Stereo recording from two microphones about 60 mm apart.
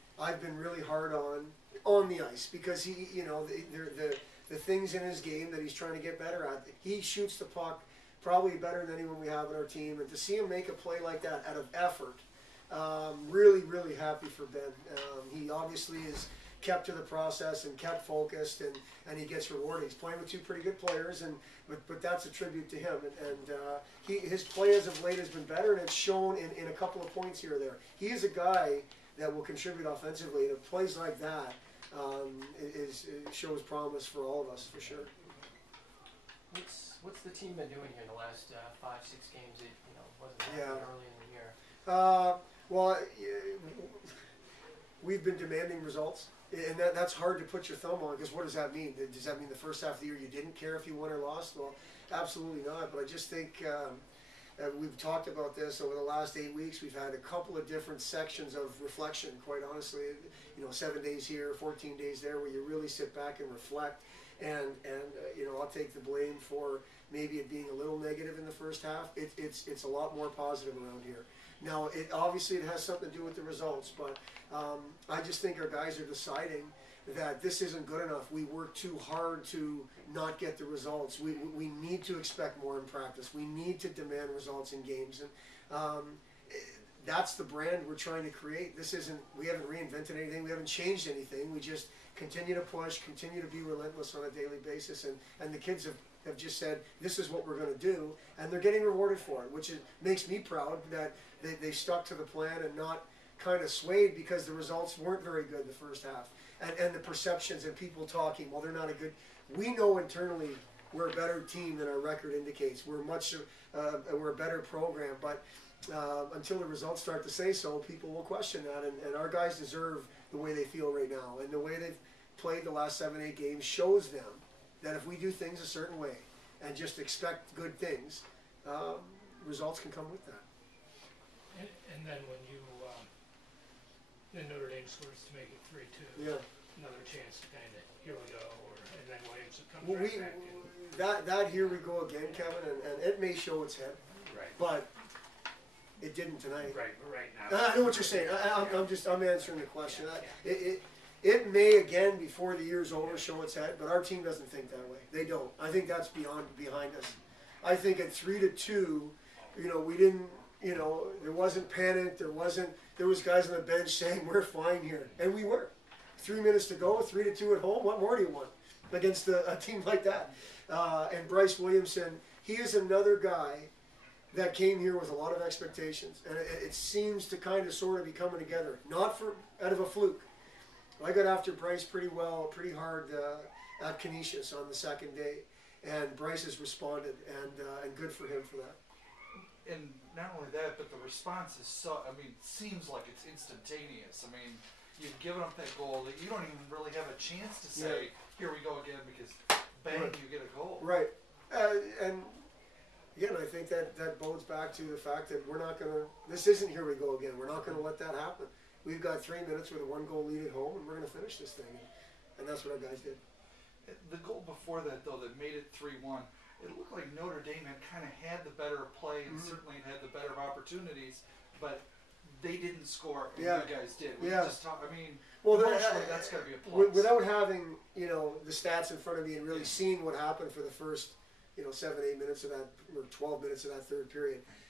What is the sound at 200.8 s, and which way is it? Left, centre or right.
Speech, centre.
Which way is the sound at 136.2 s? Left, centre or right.
Centre.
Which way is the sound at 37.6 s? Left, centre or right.
Right.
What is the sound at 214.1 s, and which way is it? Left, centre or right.
Speech, right.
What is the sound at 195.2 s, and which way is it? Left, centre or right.
Speech, right.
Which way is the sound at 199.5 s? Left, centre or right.
Centre.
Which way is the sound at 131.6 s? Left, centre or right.
Centre.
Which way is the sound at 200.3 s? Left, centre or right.
Right.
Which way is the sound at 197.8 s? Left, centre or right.
Centre.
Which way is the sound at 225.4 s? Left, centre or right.
Centre.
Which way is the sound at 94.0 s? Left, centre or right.
Centre.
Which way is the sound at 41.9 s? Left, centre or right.
Centre.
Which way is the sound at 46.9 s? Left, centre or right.
Centre.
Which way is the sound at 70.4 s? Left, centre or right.
Centre.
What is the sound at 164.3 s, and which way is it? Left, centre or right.
Speech, centre.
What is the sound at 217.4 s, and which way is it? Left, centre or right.
A man's voice, centre.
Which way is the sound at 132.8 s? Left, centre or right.
Centre.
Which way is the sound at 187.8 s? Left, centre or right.
Centre.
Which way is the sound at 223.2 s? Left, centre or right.
Centre.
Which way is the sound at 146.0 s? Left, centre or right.
Centre.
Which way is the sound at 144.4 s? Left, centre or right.
Centre.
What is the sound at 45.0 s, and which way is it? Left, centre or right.
Speech, centre.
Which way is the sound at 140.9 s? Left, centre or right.
Centre.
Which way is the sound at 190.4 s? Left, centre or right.
Right.